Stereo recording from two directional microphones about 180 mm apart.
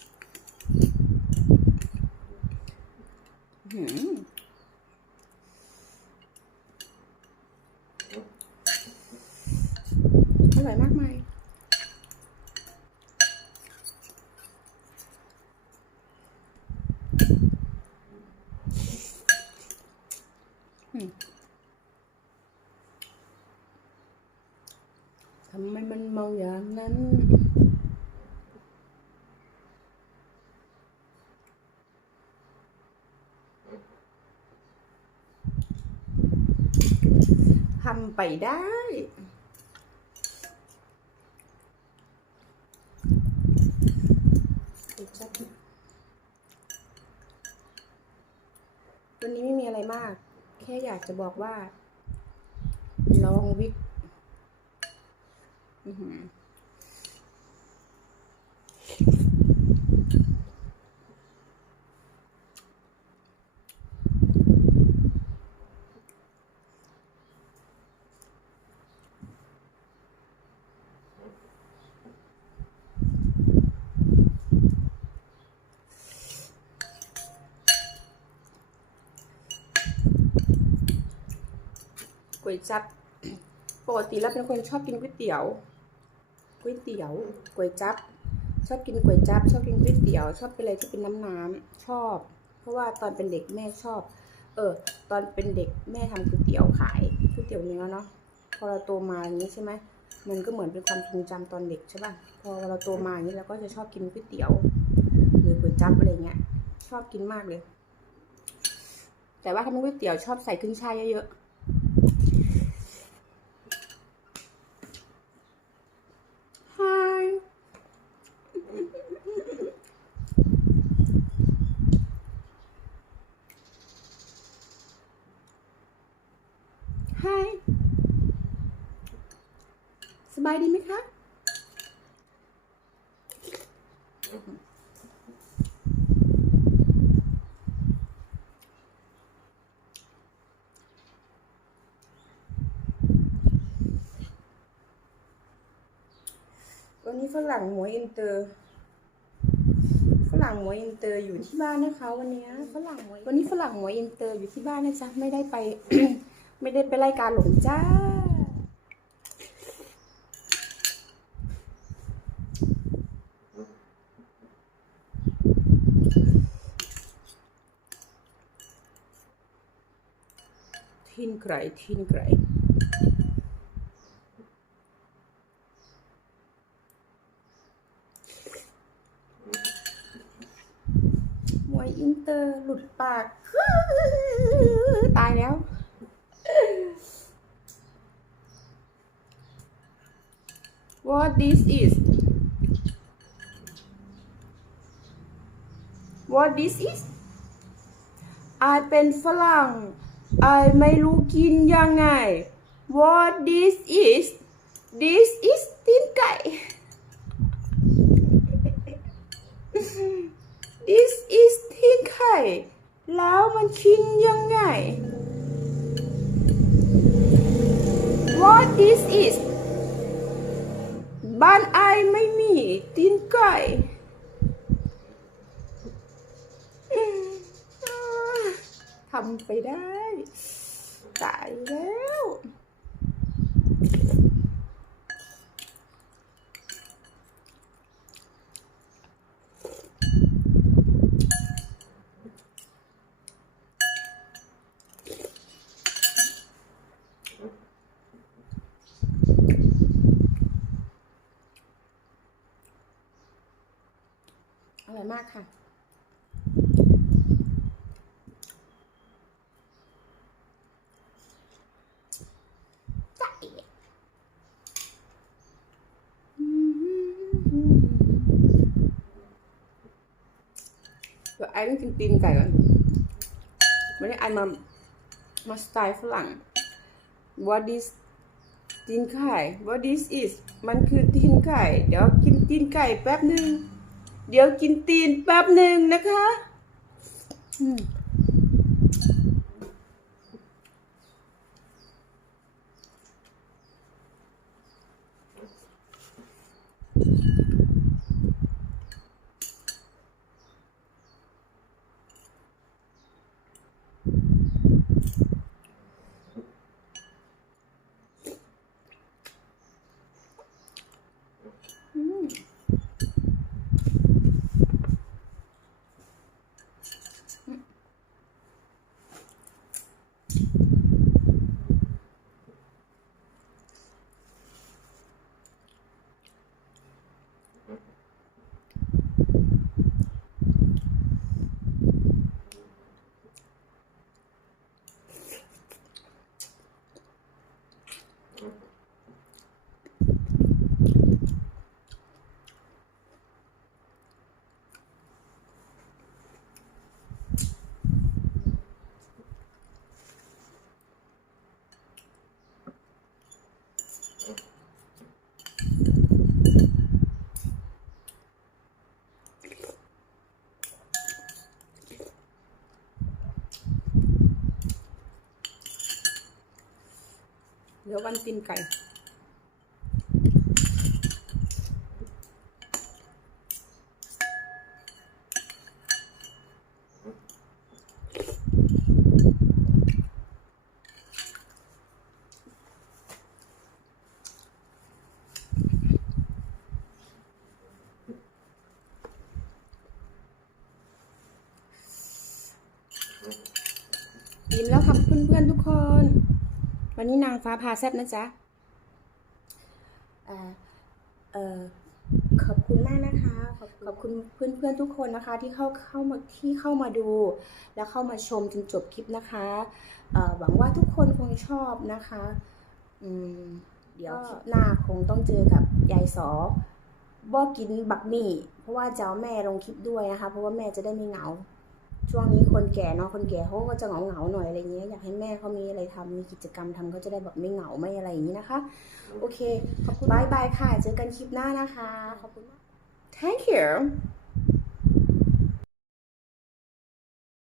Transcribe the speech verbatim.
Hmm.อร่อยมากมายทำไมมันเมาอย่างนั้นทำไปได้วันนี้ไม่มีอะไรมากแค่อยากจะบอกว่าน้องวิกอือหือก๋วยจั๊บปกติแล้วเป็นคนชอบกินก๋วยเตี๋ยวก๋วยเตี๋ยวก๋วยจั๊บชอบกินก๋วยจั๊บชอบกินก๋วยเตี๋ยวชอบเป็นอะไรที่เป็นน้ำน้ำชอบเพราะว่าตอนเป็นเด็กแม่ชอบเออตอนเป็นเด็กแม่ทำก๋วยเตี๋ยวขายก๋วยเตี๋ยวเนื้อเนาะพอเราโตมาอย่างนี้ใช่ไหมมันก็เหมือนเป็นความทรงจำตอนเด็กใช่ป่ะพอเราโตมาอย่างนี้เราก็จะชอบกินก๋วยเตี๋ยวหรือก๋วยจั๊บอะไรเงี้ยชอบกินมากเลยแต่ว่าถ้าเป็นก๋วยเตี๋ยวชอบใส่ขึ้นช่ายเยอะสบายดีไหมคะวันนี้ฝรั่งหมวยอินเตอร์ฝรั่งหมวยอินเตอร์อยู่ที่บ้านนะคะวันนี้ฝรั่งหมวยวันนี้ฝรั่งหมวยอินเตอร์อยู่ที่บ้านนะจ๊ะไม่ได้ไป ไม่ได้ไปรายการหลงจ้าทินไกรทินไกรมวยอินเตอร์หลุดปากตายแล้วWhat this is What this is ไอเป็นฝรั่งไอไม่รู้กินยังไง What this is This is ตีนไก่ This is ตีนไก่แล้วมันกินยังไง What this is บ้านไอไม่มีตีนไก่ทำไปได้ตายแล้ว อร่อยมากค่ะจ้ะเอ๋เดี๋ยวไอ้ต้องกินตีนไก่ก่อนวันนี้ไอ้มามาสไตล์ฝรั่ง what is ตีนไก่ what this is มันคือตีนไก่เดี๋ยวกินตีนไก่แป๊บนึงเดี๋ยวกินตีนแป๊บหนึ่งนะคะอืมเดี๋ยววันตีนไก่อิ่มแล้วค่ะเพื่อนๆทุกคนวันนี้นางฟ้าพาแซ่บนะจ๊ะเอ่อเอ่อขอบคุณมากนะคะขอบขอบคุณเพื่อนๆทุกคนนะคะที่เข้าเข้ามาที่เข้ามาดูและเข้ามาชมจนจบคลิปนะคะเอ่อหวังว่าทุกคนคงชอบนะคะอืมเดี๋ยวคลิปหน้าคงต้องเจอกับยายสอบ่กินบักหมี่เพราะว่าจะเอาแม่ลงคลิปด้วยนะคะเพราะว่าแม่จะได้ไม่เหงาช่วงนี้คนแก่เนาะคนแก่เขาก็จะเหงาเหงาหน่อยอะไรเงี้ยอยากให้แม่เขามีอะไรทำมีกิจกรรมทำเขาจะได้แบบไม่เหงาไม่อะไรอย่างนี้นะคะโอเคขอบคุณบายบายค่ะเจอกันคลิปหน้านะคะขอบคุณมาก Thank you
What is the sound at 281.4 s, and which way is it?
A woman's voice, 15° left (ahead or behind).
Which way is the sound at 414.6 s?
15° left (ahead or behind).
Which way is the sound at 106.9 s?
15° left (ahead or behind).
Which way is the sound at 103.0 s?
15° left (ahead or behind).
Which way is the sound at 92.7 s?
15° left (ahead or behind).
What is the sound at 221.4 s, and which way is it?
A woman's voice, 15° left (ahead or behind).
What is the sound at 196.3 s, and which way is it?
Child singing, 15° left (ahead or behind).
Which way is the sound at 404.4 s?
15° left (ahead or behind).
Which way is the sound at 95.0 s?
15° left (ahead or behind).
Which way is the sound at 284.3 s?
10° left (ahead or behind).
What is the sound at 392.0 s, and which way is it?
Rub, 15° left (ahead or behind).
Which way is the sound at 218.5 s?
15° left (ahead or behind).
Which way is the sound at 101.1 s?
20° left (ahead or behind).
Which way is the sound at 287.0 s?
15° left (ahead or behind).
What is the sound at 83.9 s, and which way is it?
Speech, 15° left (ahead or behind).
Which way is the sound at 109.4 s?
15° left (ahead or behind).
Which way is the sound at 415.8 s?
15° left (ahead or behind).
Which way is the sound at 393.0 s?
5° right (ahead or behind).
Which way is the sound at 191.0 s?
15° left (ahead or behind).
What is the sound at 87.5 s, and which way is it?
Speech, 15° left (ahead or behind).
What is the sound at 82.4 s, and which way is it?
Zipper, 15° left (ahead or behind).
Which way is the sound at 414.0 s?
15° left (ahead or behind).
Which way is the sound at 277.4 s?
10° left (ahead or behind).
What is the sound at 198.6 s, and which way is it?
Child singing, 15° left (ahead or behind).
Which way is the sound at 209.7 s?
15° left (ahead or behind).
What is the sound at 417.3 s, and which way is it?
A woman's voice, 15° left (ahead or behind).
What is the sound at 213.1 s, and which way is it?
A woman's voice, 15° left (ahead or behind).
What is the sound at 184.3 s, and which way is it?
Humming, 10° left (ahead or behind).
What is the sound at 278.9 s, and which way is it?
A woman's voice, 15° left (ahead or behind).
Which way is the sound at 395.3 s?
15° left (ahead or behind).